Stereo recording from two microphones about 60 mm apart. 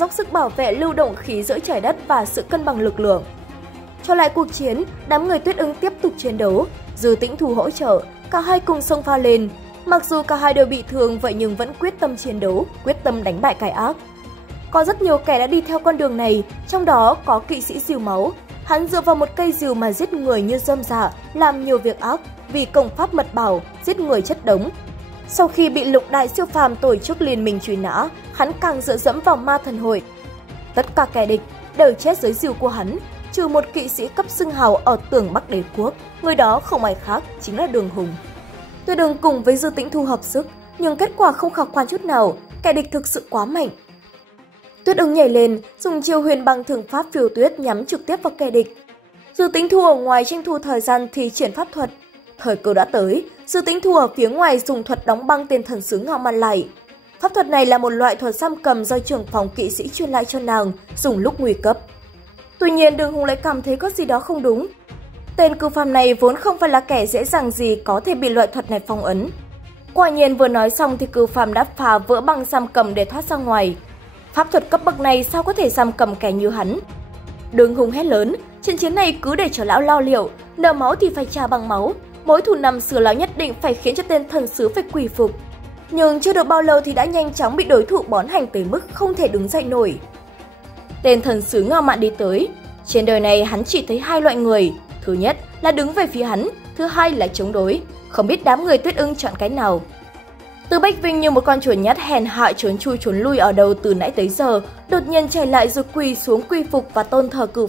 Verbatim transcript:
góp sức bảo vệ lưu động khí giữa trái đất và sự cân bằng lực lượng. Trở lại cuộc chiến, đám người Tuyết Ưng tiếp tục chiến đấu, Dư Tĩnh Thù hỗ trợ, cả hai cùng xông pha lên. Mặc dù cả hai đều bị thương vậy nhưng vẫn quyết tâm chiến đấu, quyết tâm đánh bại cái ác. Có rất nhiều kẻ đã đi theo con đường này, trong đó có kỵ sĩ Rìu Máu. Hắn dựa vào một cây rìu mà giết người như rơm rạ, làm nhiều việc ác, vì công pháp mật bảo, giết người chất đống. Sau khi bị Lục Đại Siêu Phàm tổ chức liên minh truy nã, hắn càng dựa dẫm vào ma thần hội. Tất cả kẻ địch đều chết dưới rìu của hắn, trừ một kỵ sĩ cấp xưng hào ở tường Bắc Đế Quốc, người đó không ai khác chính là Đường Hùng. Tuyết Ưng cùng với Dư Tĩnh Thù hợp sức, nhưng kết quả không khả quan chút nào, kẻ địch thực sự quá mạnh. Tuyết Ưng nhảy lên, dùng chiêu huyền băng thường pháp phiêu tuyết nhắm trực tiếp vào kẻ địch. Dư Tĩnh Thù ở ngoài tranh thủ thời gian thi triển pháp thuật. Thời cơ đã tới, Dư Tĩnh Thù ở phía ngoài dùng thuật đóng băng tên thần sứ ngạo mạn lại. Pháp thuật này là một loại thuật giam cầm do trưởng phòng kỵ sĩ truyền lại cho nàng, dùng lúc nguy cấp. Tuy nhiên Đường Hùng lại cảm thấy có gì đó không đúng. Tên cưu phàm này vốn không phải là kẻ dễ dàng gì có thể bị loại thuật này phong ấn. Quả nhiên vừa nói xong thì cưu phàm đã phá vỡ băng giam cầm để thoát ra ngoài. Pháp thuật cấp bậc này sao có thể giam cầm kẻ như hắn? Đường Hùng hét lớn, trận chiến này cứ để cho lão lo liệu, nợ máu thì phải trả bằng máu. Mối thù năm xưa lão nhất định phải khiến cho tên thần sứ phải quỳ phục. Nhưng chưa được bao lâu thì đã nhanh chóng bị đối thủ bón hành tới mức không thể đứng dậy nổi. Tên thần sứ ngạo mạn đi tới. Trên đời này hắn chỉ thấy hai loại người. Thứ nhất là đứng về phía hắn, thứ hai là chống đối. Không biết đám người Tuyết Ưng chọn cái nào. Từ Bách Vinh như một con chuột nhắt hèn hạ trốn chui trốn lui ở đâu từ nãy tới giờ, đột nhiên chạy lại rồi quỳ xuống quy phục và tôn thờ cửu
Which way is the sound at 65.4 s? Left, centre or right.
Right.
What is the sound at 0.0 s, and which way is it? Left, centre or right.
A woman's voice, right.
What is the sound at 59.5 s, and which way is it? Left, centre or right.
A woman's voice, right.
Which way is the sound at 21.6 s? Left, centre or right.
Right.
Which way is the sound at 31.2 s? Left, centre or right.
Right.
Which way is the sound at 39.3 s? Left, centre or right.
Right.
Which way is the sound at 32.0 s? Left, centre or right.
Right.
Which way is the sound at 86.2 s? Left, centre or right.
Right.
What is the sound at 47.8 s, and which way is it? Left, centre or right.
A woman's voice, right.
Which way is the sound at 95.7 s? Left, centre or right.
Centre.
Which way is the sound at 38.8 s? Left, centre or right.
Right.